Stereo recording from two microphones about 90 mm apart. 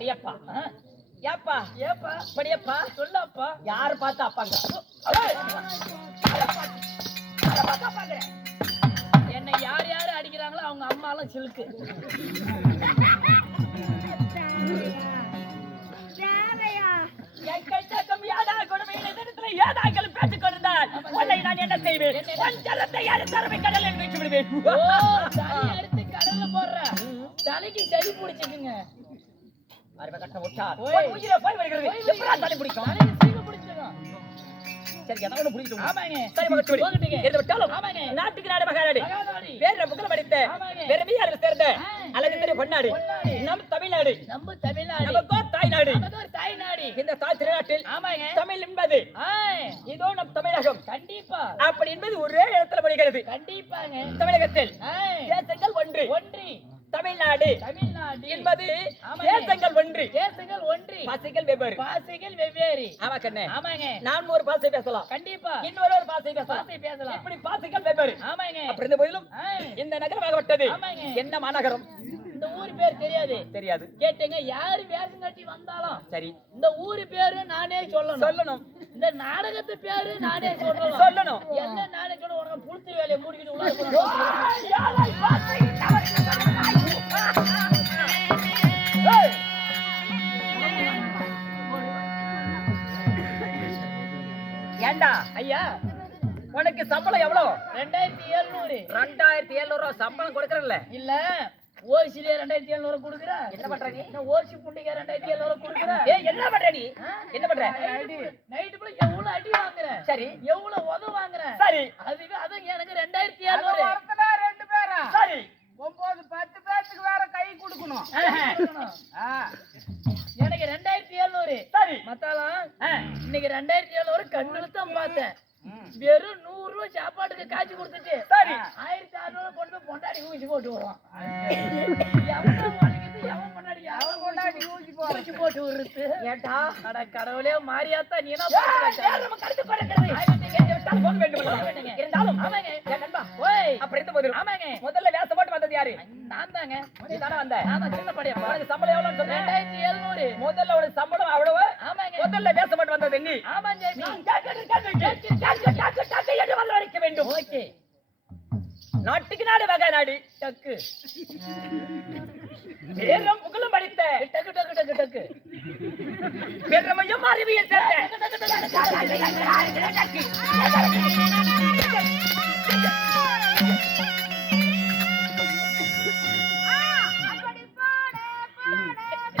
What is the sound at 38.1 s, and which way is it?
Speech, 15° left (ahead or behind).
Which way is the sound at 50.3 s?
20° left (ahead or behind).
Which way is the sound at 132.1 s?
25° right (ahead or behind).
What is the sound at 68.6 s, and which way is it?
A woman's voice, centre (ahead or behind).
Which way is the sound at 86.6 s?
10° left (ahead or behind).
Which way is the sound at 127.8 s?
5° left (ahead or behind).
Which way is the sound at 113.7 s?
15° right (ahead or behind).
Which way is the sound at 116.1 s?
5° left (ahead or behind).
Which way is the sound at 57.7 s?
Centre (ahead or behind).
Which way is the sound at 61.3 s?
5° left (ahead or behind).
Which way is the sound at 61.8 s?
25° left (ahead or behind).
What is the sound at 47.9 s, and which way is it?
A woman's voice, 25° left (ahead or behind).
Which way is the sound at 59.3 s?
5° left (ahead or behind).